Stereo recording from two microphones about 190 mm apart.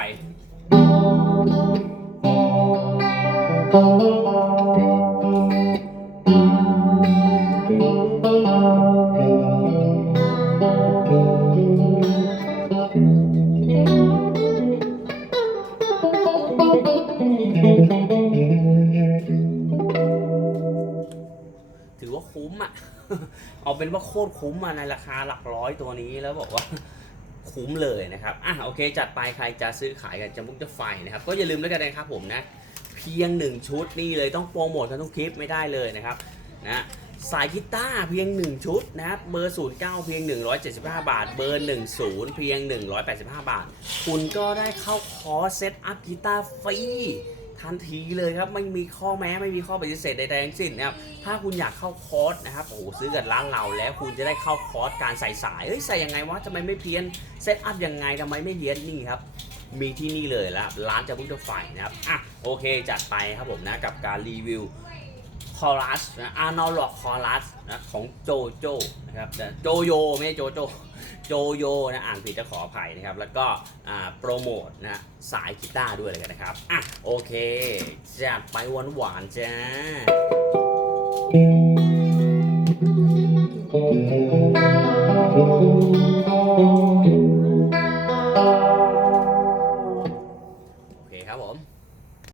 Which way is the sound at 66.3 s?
15° left (ahead or behind).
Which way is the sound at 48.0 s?
15° left (ahead or behind).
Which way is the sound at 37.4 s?
15° left (ahead or behind).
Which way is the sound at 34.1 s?
15° left (ahead or behind).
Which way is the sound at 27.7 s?
15° left (ahead or behind).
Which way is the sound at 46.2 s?
15° left (ahead or behind).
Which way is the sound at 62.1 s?
15° left (ahead or behind).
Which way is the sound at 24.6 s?
15° left (ahead or behind).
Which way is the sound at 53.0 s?
15° left (ahead or behind).